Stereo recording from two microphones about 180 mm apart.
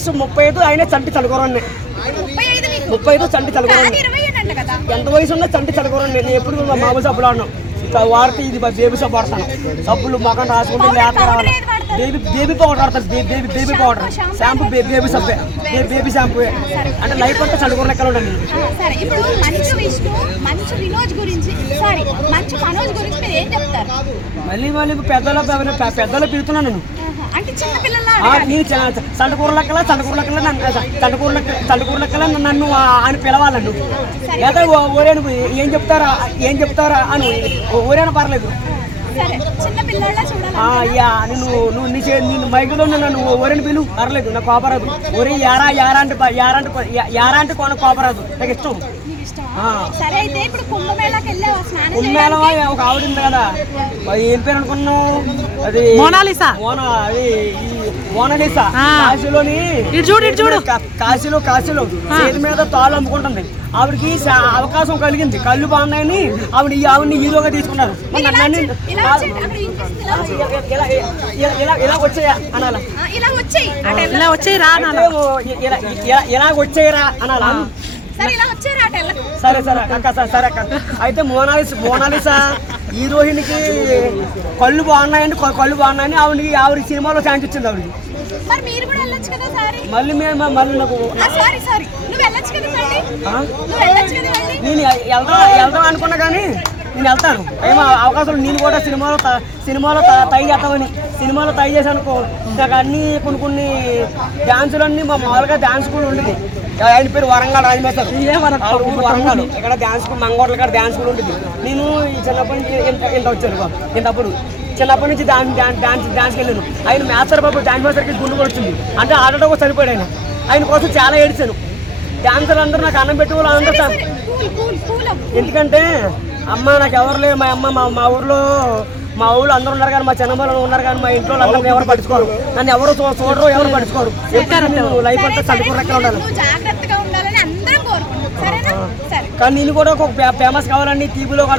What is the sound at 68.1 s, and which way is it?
Speech, 45° right (ahead or behind).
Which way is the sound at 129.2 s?
20° right (ahead or behind).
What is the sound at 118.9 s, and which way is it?
A man's voice, 30° right (ahead or behind).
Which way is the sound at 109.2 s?
35° right (ahead or behind).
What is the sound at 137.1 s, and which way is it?
Vehicle, 55° right (ahead or behind).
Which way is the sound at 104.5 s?
25° right (ahead or behind).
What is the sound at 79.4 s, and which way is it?
Speech, 30° right (ahead or behind).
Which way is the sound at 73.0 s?
45° right (ahead or behind).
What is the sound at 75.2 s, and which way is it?
Speech, 20° right (ahead or behind).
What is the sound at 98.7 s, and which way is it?
Speech, 15° right (ahead or behind).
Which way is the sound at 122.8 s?
20° right (ahead or behind).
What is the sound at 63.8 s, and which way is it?
A man's voice, 30° right (ahead or behind).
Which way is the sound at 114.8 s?
25° right (ahead or behind).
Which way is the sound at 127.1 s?
30° right (ahead or behind).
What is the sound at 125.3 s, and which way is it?
A man's voice, 20° right (ahead or behind).